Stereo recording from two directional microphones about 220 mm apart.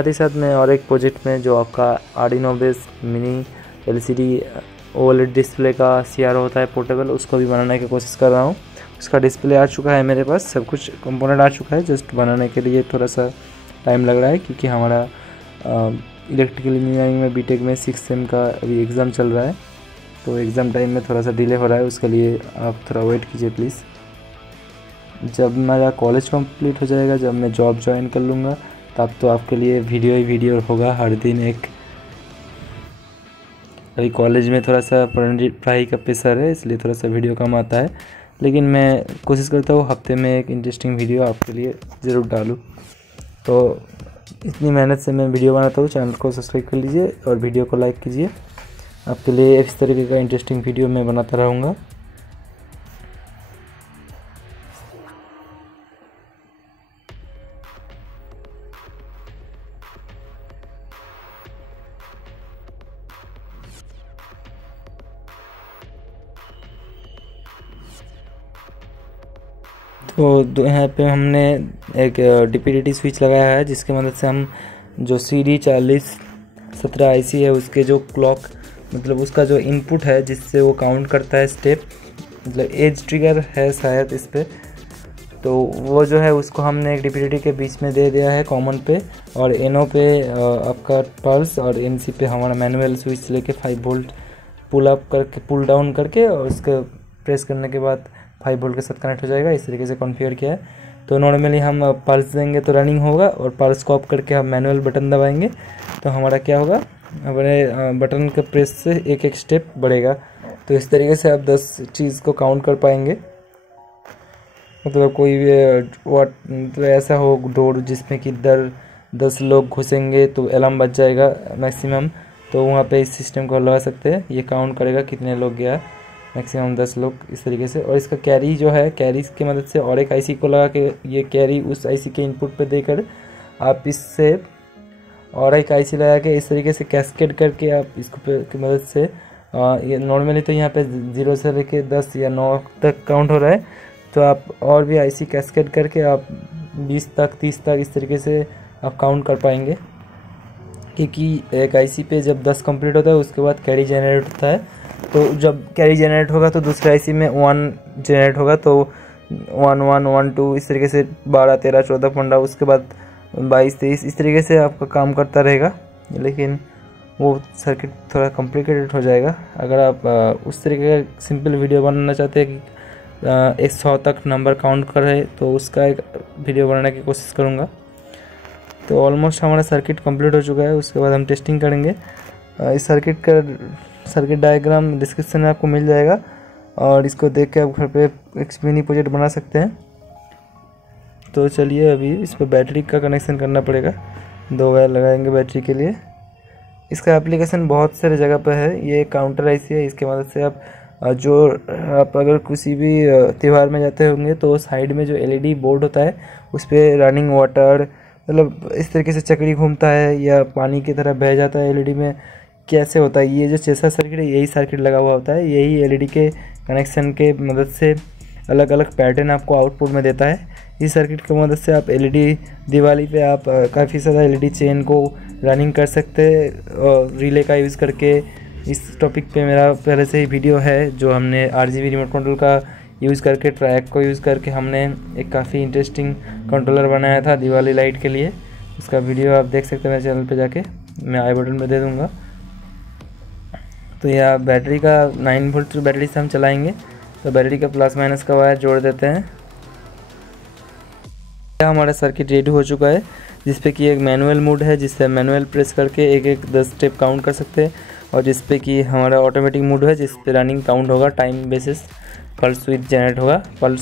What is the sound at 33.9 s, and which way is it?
Speech, 30° left (ahead or behind).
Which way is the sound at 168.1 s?
15° left (ahead or behind).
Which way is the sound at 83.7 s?
15° left (ahead or behind).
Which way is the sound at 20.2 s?
15° left (ahead or behind).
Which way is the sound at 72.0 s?
30° left (ahead or behind).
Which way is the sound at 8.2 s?
15° left (ahead or behind).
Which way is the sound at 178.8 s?
25° left (ahead or behind).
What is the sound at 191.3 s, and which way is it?
Speech, 30° left (ahead or behind).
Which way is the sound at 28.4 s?
20° left (ahead or behind).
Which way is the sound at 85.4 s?
Centre (ahead or behind).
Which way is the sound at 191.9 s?
30° left (ahead or behind).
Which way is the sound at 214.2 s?
30° left (ahead or behind).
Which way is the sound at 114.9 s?
35° left (ahead or behind).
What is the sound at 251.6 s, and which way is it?
Speech, 40° left (ahead or behind).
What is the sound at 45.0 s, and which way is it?
Speech, 25° left (ahead or behind).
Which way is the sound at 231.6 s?
20° left (ahead or behind).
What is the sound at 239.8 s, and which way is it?
Speech, 30° left (ahead or behind).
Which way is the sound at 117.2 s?
20° left (ahead or behind).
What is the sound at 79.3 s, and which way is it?
Speech, 50° left (ahead or behind).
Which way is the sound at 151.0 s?
25° left (ahead or behind).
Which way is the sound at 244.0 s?
30° left (ahead or behind).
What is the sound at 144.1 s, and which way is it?
Speech, 15° left (ahead or behind).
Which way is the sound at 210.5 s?
15° left (ahead or behind).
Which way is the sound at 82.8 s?
45° left (ahead or behind).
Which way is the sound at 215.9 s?
35° left (ahead or behind).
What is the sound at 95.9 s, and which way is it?
Speech, 20° left (ahead or behind).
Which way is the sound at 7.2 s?
30° left (ahead or behind).